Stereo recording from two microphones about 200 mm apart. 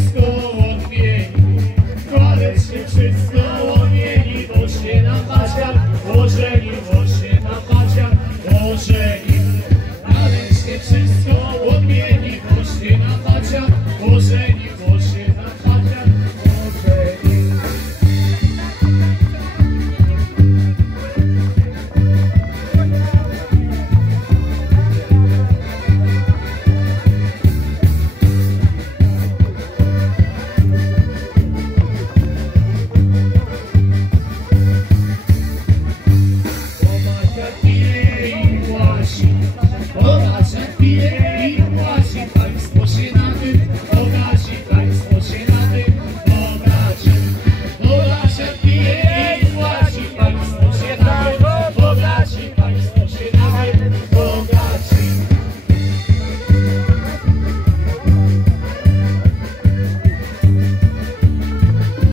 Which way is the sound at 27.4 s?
55° right (ahead or behind).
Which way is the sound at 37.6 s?
60° right (ahead or behind).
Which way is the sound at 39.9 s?
60° right (ahead or behind).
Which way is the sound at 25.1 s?
55° right (ahead or behind).